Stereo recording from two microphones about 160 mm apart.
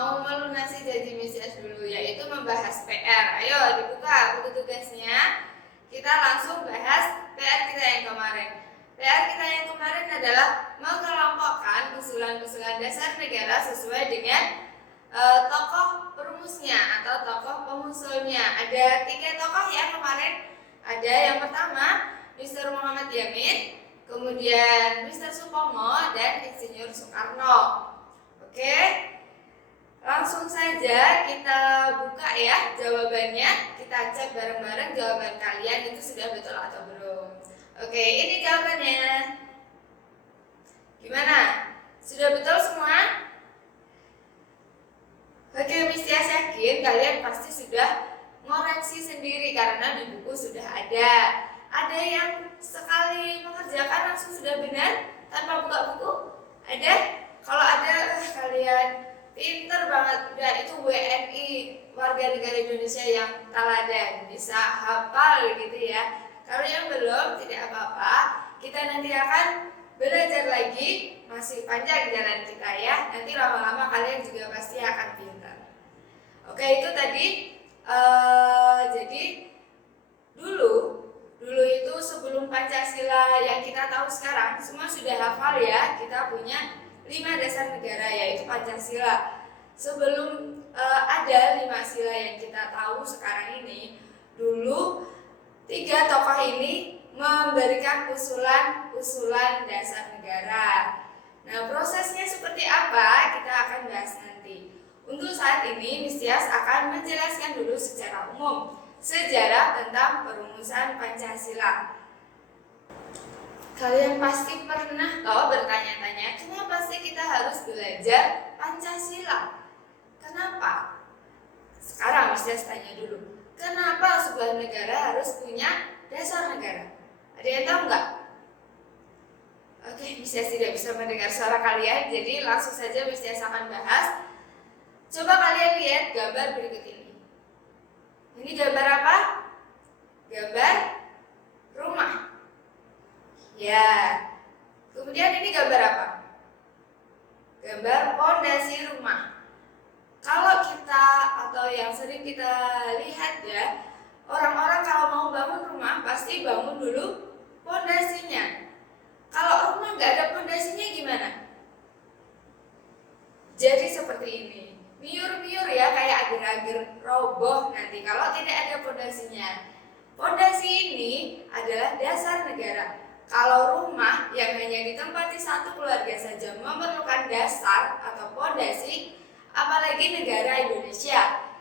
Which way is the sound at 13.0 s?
10° right (ahead or behind).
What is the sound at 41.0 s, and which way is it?
A woman's voice, 15° right (ahead or behind).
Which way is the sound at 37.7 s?
15° right (ahead or behind).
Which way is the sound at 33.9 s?
15° right (ahead or behind).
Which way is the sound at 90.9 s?
15° right (ahead or behind).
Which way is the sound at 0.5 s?
15° right (ahead or behind).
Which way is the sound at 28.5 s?
15° right (ahead or behind).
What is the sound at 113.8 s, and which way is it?
A woman's voice, 15° right (ahead or behind).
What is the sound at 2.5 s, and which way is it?
A woman's voice, 15° right (ahead or behind).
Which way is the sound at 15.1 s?
15° right (ahead or behind).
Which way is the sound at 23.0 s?
15° right (ahead or behind).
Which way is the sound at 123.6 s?
15° right (ahead or behind).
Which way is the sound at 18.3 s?
15° right (ahead or behind).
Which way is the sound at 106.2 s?
15° right (ahead or behind).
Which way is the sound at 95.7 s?
15° right (ahead or behind).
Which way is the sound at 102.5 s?
15° right (ahead or behind).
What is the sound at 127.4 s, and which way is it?
A woman's voice, 15° right (ahead or behind).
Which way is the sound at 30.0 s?
15° right (ahead or behind).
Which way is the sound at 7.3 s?
15° right (ahead or behind).